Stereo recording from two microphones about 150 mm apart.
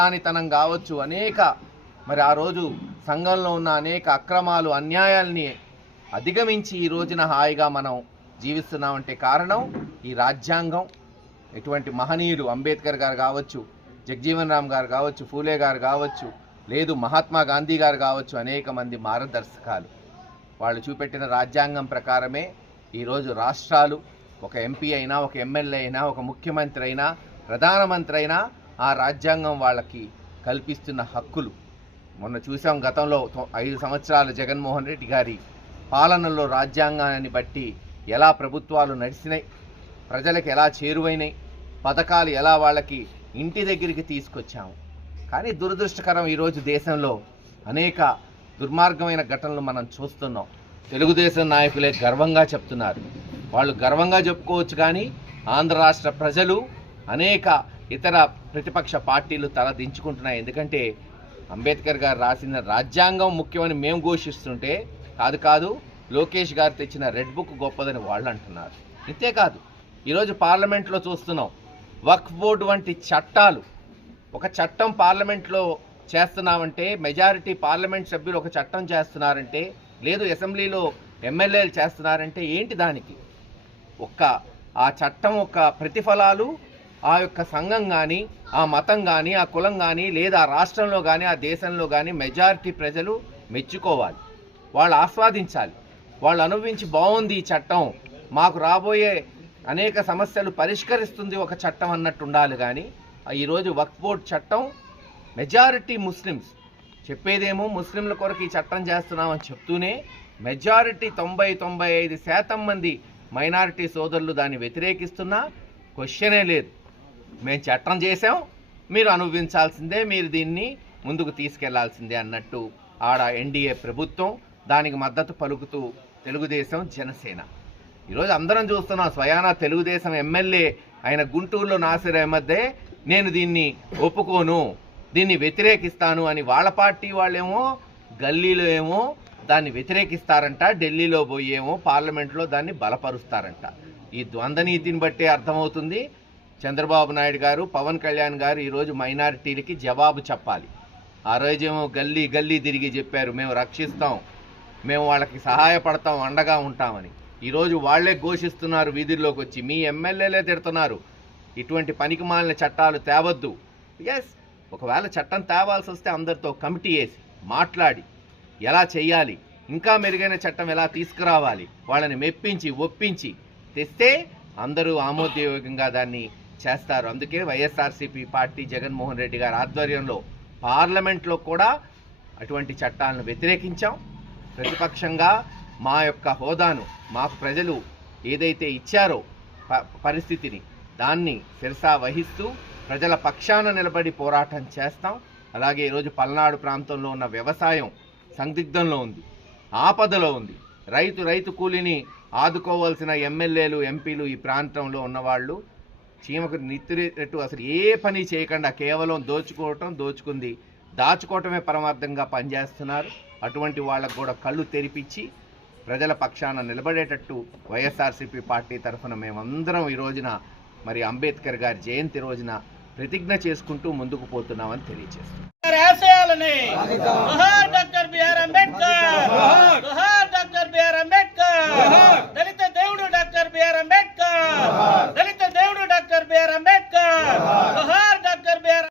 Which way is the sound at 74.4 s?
20° right (ahead or behind).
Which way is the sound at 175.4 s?
20° right (ahead or behind).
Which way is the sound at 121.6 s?
25° right (ahead or behind).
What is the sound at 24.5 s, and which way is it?
Speech, 20° right (ahead or behind).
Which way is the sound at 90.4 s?
20° right (ahead or behind).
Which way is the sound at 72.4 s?
25° right (ahead or behind).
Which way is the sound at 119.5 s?
20° right (ahead or behind).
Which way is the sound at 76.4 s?
20° right (ahead or behind).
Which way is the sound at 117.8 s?
25° right (ahead or behind).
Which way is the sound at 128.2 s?
25° right (ahead or behind).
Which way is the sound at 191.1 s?
20° right (ahead or behind).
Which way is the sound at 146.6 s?
20° right (ahead or behind).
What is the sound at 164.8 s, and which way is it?
Speech, 20° right (ahead or behind).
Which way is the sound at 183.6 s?
20° right (ahead or behind).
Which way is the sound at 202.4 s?
20° right (ahead or behind).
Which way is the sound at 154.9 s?
20° right (ahead or behind).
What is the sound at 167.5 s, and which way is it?
A man's voice, 20° right (ahead or behind).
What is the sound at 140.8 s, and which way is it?
A man's voice, 55° right (ahead or behind).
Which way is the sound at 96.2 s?
20° right (ahead or behind).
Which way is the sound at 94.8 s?
20° right (ahead or behind).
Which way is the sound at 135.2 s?
25° right (ahead or behind).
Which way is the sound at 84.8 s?
20° right (ahead or behind).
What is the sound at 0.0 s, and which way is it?
A man's voice, 25° right (ahead or behind).